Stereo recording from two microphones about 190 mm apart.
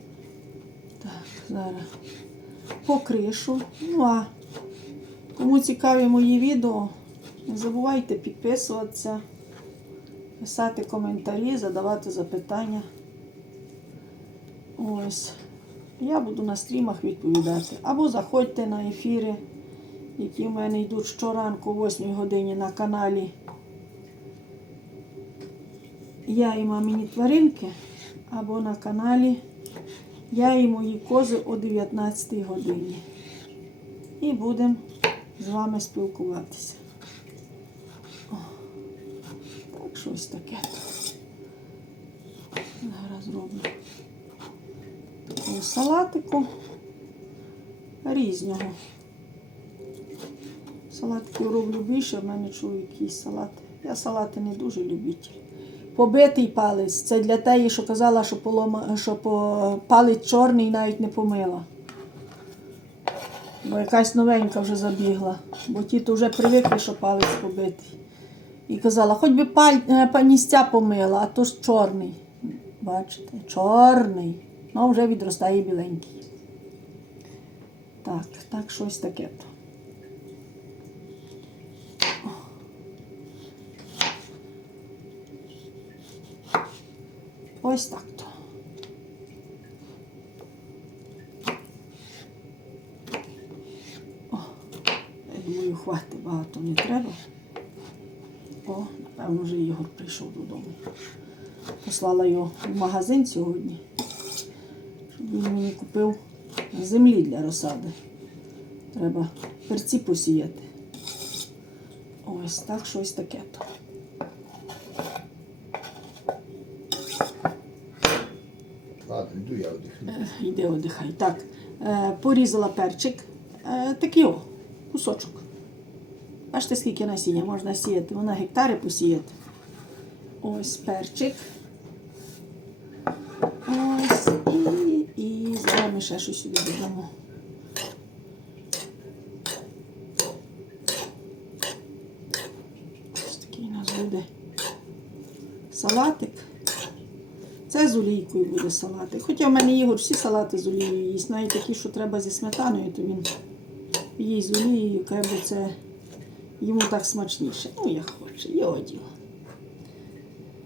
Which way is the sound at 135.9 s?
20° right (ahead or behind).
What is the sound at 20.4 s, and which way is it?
Speech, 20° right (ahead or behind).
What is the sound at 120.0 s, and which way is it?
A woman's voice, 20° right (ahead or behind).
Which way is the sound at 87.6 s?
15° right (ahead or behind).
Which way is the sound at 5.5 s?
20° right (ahead or behind).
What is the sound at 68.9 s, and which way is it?
Speech, 15° right (ahead or behind).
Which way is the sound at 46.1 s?
20° right (ahead or behind).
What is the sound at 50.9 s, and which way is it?
Speech, 15° right (ahead or behind).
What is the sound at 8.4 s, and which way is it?
Speech, 15° right (ahead or behind).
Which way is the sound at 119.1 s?
25° right (ahead or behind).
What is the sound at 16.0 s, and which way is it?
Speech, 20° right (ahead or behind).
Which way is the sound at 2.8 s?
20° right (ahead or behind).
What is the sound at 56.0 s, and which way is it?
A woman's voice, 20° right (ahead or behind).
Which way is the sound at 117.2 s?
5° left (ahead or behind).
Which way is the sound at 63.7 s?
15° right (ahead or behind).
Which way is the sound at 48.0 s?
15° right (ahead or behind).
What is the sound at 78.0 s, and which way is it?
Speech, 15° right (ahead or behind).